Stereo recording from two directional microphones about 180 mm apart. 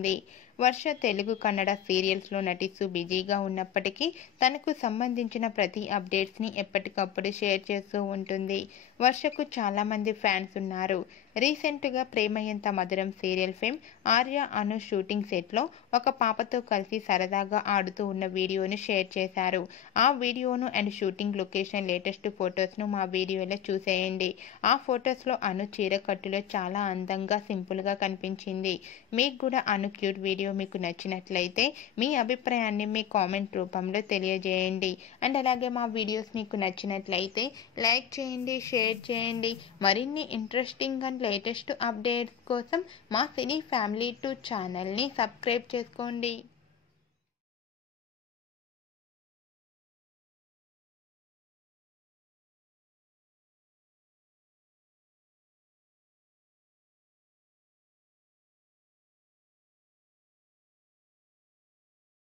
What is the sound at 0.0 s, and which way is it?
A woman's voice, 40° left (ahead or behind).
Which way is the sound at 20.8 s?
40° left (ahead or behind).